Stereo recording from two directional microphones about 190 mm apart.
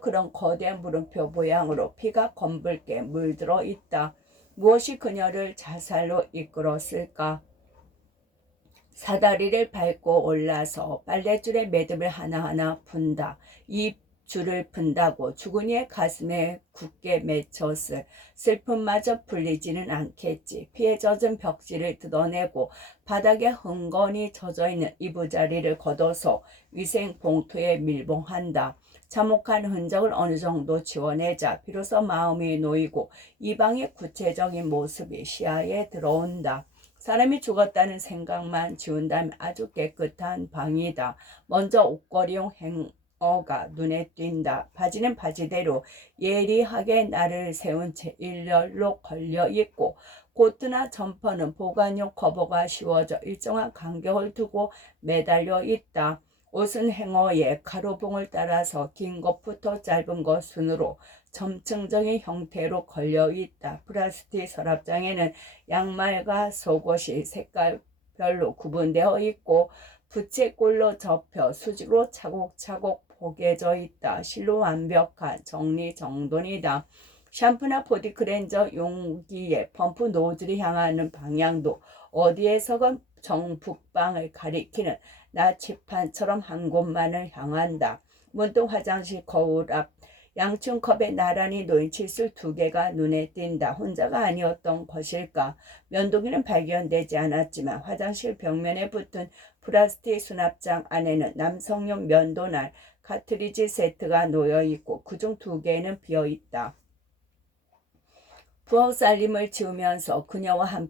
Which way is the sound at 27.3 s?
15° right (ahead or behind).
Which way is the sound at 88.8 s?
15° right (ahead or behind).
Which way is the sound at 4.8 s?
15° right (ahead or behind).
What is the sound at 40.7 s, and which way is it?
Speech, 15° right (ahead or behind).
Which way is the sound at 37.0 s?
10° right (ahead or behind).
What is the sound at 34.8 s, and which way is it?
Speech, 15° right (ahead or behind).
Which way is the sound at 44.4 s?
15° right (ahead or behind).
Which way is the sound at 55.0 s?
15° right (ahead or behind).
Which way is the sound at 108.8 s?
10° right (ahead or behind).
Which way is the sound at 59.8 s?
10° right (ahead or behind).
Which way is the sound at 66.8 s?
10° right (ahead or behind).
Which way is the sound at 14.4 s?
15° right (ahead or behind).